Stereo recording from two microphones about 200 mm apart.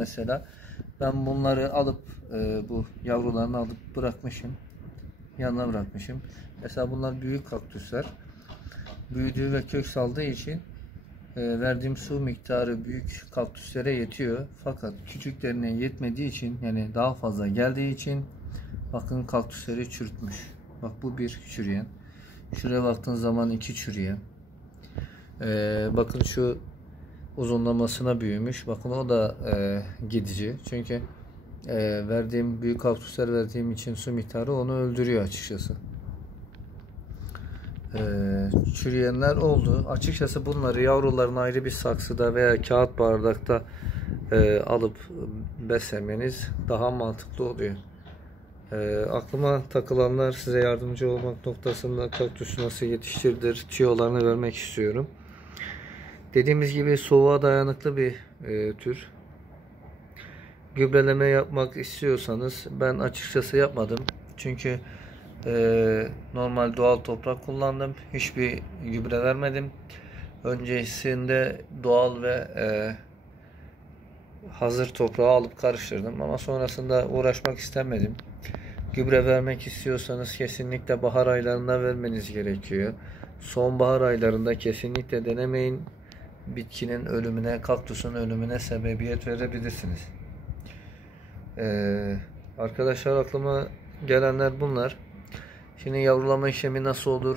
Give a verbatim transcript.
Mesela ben bunları alıp e, bu yavrularını alıp bırakmışım. Yanına bırakmışım. Mesela bunlar büyük kaktüsler. Büyüdüğü ve kök saldığı için e, verdiğim su miktarı büyük kaktüslere yetiyor. Fakat küçüklerine yetmediği için, yani daha fazla geldiği için bakın kaktüsleri çürütmüş. Bak bu bir çürüyen. Şuraya baktığın zaman iki çürüyen. Ee, bakın şu uzunlamasına büyümüş. Bakın o da e, gidici. Çünkü e, verdiğim büyük kaktüsler verdiğim için su miktarı onu öldürüyor açıkçası. Ee, çürüyenler oldu. Açıkçası bunları yavrularını ayrı bir saksıda veya kağıt bardakta e, alıp beslemeniz daha mantıklı oluyor. E, aklıma takılanlar, size yardımcı olmak noktasında kaktüs nasıl yetiştirilir tüyolarını vermek istiyorum. Dediğimiz gibi soğuğa dayanıklı bir e, tür. Gübreleme yapmak istiyorsanız, ben açıkçası yapmadım. Çünkü e, normal doğal toprak kullandım. Hiçbir gübre vermedim. Öncesinde doğal ve e, hazır toprağı alıp karıştırdım. Ama sonrasında uğraşmak istemedim. Gübre vermek istiyorsanız kesinlikle bahar aylarında vermeniz gerekiyor. Sonbahar aylarında kesinlikle denemeyin. Bitkinin ölümüne, kaktüsün ölümüne sebebiyet verebilirsiniz. Ee, arkadaşlar aklıma gelenler bunlar. Şimdi yavrulama işlemi nasıl olur?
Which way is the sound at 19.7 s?
5° left (ahead or behind).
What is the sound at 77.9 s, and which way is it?
Speech, 5° left (ahead or behind).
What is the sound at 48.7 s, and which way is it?
Speech, 5° left (ahead or behind).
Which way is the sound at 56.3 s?
10° right (ahead or behind).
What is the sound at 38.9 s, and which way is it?
Speech, 10° left (ahead or behind).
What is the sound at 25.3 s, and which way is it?
Speech, 20° left (ahead or behind).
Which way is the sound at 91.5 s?
10° right (ahead or behind).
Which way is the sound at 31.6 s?
15° left (ahead or behind).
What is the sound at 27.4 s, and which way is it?
Speech, 10° left (ahead or behind).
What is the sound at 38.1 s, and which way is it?
Speech, 10° left (ahead or behind).